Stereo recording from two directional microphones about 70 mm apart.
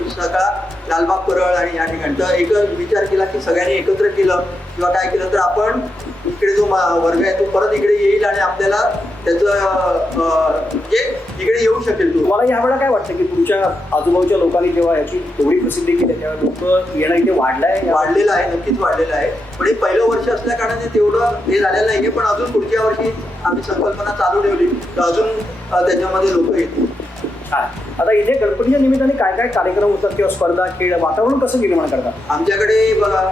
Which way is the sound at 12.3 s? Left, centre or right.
Left.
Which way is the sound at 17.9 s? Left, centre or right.
Centre.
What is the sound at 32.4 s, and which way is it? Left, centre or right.
Speech, centre.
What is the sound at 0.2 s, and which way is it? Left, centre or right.
A man's voice, centre.